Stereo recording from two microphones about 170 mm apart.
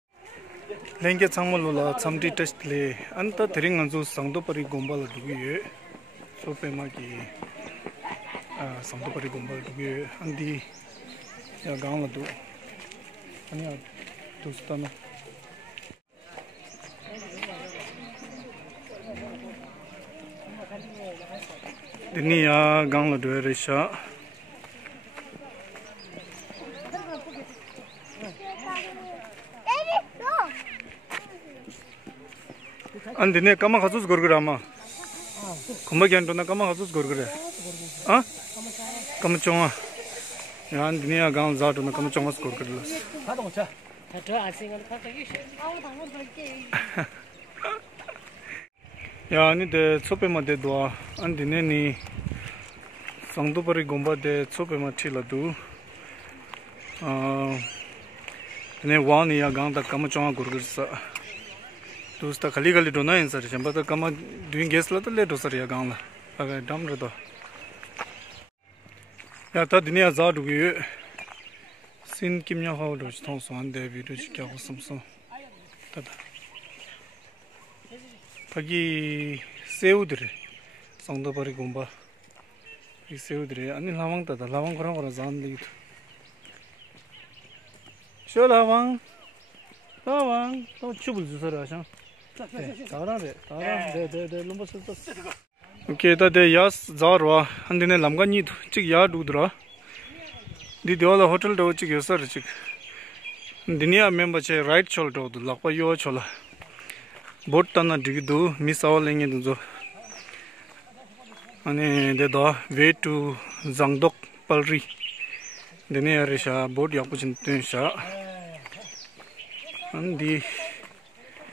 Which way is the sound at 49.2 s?
5° left (ahead or behind).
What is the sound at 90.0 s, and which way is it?
Speech, 10° right (ahead or behind).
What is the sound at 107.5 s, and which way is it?
Speech, 5° left (ahead or behind).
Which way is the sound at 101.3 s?
Centre (ahead or behind).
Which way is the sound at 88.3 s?
15° right (ahead or behind).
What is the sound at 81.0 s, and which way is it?
Speech, 5° right (ahead or behind).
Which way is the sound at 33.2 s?
5° left (ahead or behind).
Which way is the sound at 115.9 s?
5° left (ahead or behind).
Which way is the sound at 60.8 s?
5° left (ahead or behind).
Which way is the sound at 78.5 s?
Centre (ahead or behind).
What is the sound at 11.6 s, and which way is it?
Speech, 20° right (ahead or behind).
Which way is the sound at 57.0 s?
Centre (ahead or behind).